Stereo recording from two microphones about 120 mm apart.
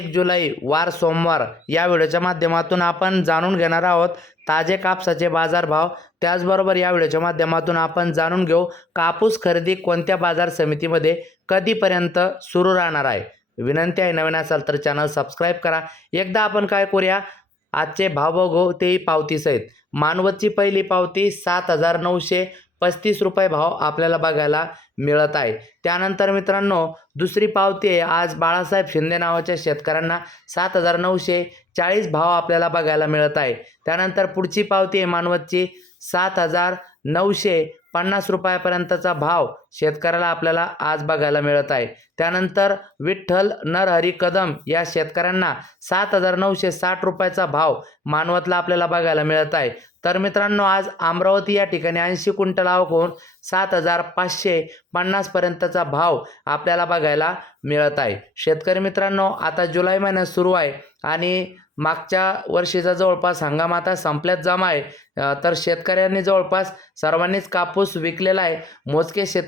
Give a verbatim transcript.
एक जुलै वार सोमवार या व्हिडिओच्या माध्यमातून आपण जाणून घेणार आहोत ताजे कापसाचे बाजारभाव। त्याचबरोबर या व्हिडिओच्या माध्यमातून आपण जाणून घेऊ कापूस खरेदी कोणत्या बाजार समितीमध्ये कधीपर्यंत सुरू राहणार आहे। विनंती आहे नवीन असाल तर चॅनल सबस्क्राइब करा। एकदा आपण काय करूया आजचे भाव बघू तेही पावती सहित। मानवतची पहिली पावती सात हजार नऊशे पस्तीस रुपये भाव आपल्याला बघायला मिळत आहे। त्यानंतर मित्रांनो दुसरी पावती आहे आज बाळासाहेब शिंदे नावाच्या शेतकऱ्यांना सात हजार नऊशे चाळीस भाव आपल्याला बघायला मिळत आहे। त्यानंतर पुढची पावती आहे मानवतची सात हजार नऊशे पन्नास रुपयापर्यंतचा भाव शेतकऱ्याला आपल्याला आज बघायला मिळत आहे। त्यानंतर विठ्ठल नरहरी कदम या शेतकऱ्यांना सात हजार नऊशे साठ रुपयाचा भाव मानवतला आपल्याला बघायला मिळत आहे। तर मित्रांनो आज अमरावती या ठिकाणी ऐंशी क्विंटल आवक होऊन सात हजार पाचशे पन्नास पर्यंतचा भाव आपल्याला बघायला मिळत आहे। शेतकरी मित्रांनो आता जुलै महिना सुरू आहे आणि मागच्या वर्षीचा जवळपास हंगाम आता संपल्यात जमा आहे। तर शेतकऱ्यांनी जवळपास सर्वांनीच कापूस विकलेला आहे। मोजके शेत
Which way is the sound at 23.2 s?
20° left (ahead or behind).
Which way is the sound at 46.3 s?
20° left (ahead or behind).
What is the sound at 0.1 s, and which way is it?
Speech, 35° left (ahead or behind).